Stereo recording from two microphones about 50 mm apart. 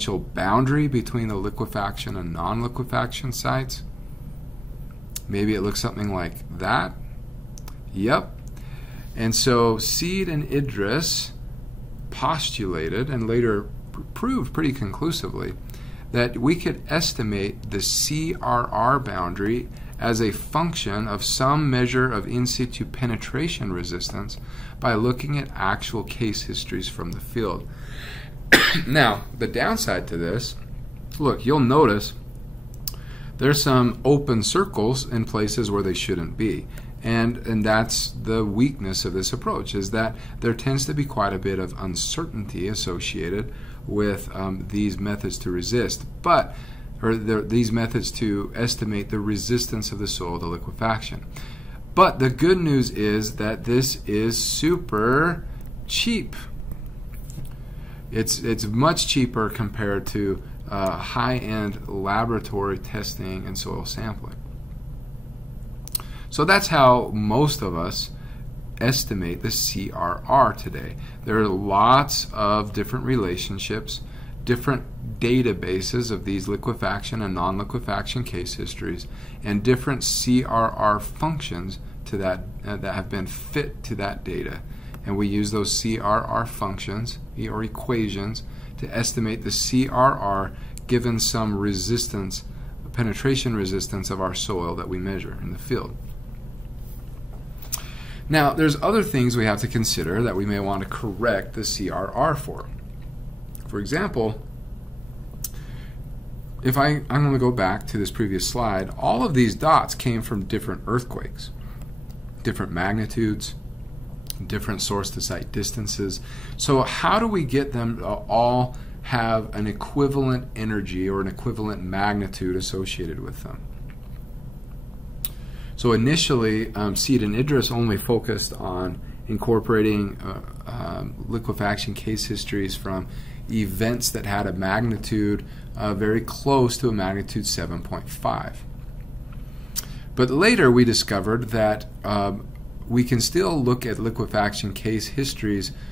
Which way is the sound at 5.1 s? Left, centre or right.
Centre.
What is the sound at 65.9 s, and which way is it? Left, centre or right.
Speech, centre.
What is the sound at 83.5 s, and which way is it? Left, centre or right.
Speech, centre.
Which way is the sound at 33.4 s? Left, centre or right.
Centre.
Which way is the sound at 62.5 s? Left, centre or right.
Centre.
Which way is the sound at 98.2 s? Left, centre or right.
Centre.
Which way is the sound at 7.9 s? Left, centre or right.
Centre.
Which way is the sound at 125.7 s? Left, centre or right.
Centre.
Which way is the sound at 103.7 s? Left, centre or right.
Centre.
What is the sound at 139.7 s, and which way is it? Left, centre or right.
Speech, centre.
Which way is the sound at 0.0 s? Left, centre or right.
Centre.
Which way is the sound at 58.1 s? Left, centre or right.
Centre.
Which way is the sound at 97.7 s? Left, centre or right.
Left.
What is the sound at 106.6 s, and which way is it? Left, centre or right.
Speech, centre.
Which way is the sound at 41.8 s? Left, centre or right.
Centre.